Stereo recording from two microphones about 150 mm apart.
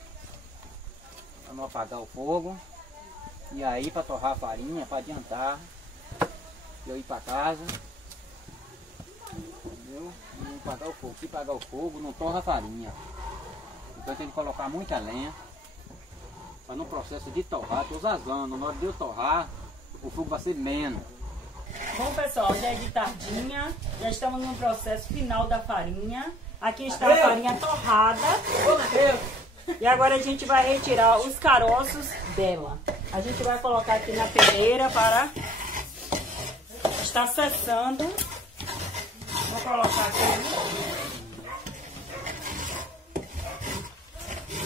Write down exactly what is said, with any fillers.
Para não apagar o fogo. E aí para torrar a farinha, para adiantar. Eu ir para casa. Entendeu? E não apagar o fogo. Se apagar o fogo, não torra a farinha. Então tem que colocar muita lenha. Para no processo de torrar, estou usando. Na hora de eu torrar, o fogo vai ser menos. Bom pessoal, já é de tardinha. Já estamos no processo final da farinha. Aqui está a farinha torrada. E agora a gente vai retirar os caroços dela. A gente vai colocar aqui na peneira para estar cessando. Vou colocar aqui.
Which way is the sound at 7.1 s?
20° right (ahead or behind).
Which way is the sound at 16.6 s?
30° right (ahead or behind).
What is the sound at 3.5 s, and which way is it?
Speech, 25° right (ahead or behind).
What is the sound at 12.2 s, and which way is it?
Speech, 25° right (ahead or behind).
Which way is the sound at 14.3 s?
25° right (ahead or behind).